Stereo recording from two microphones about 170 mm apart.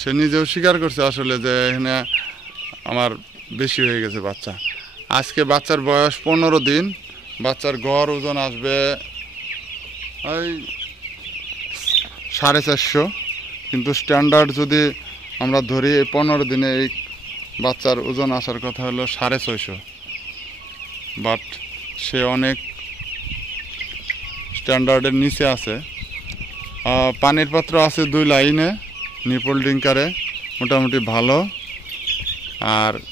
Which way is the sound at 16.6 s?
25° left (ahead or behind).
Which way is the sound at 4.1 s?
20° right (ahead or behind).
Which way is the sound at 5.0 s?
5° right (ahead or behind).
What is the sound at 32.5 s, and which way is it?
Speech, 25° left (ahead or behind).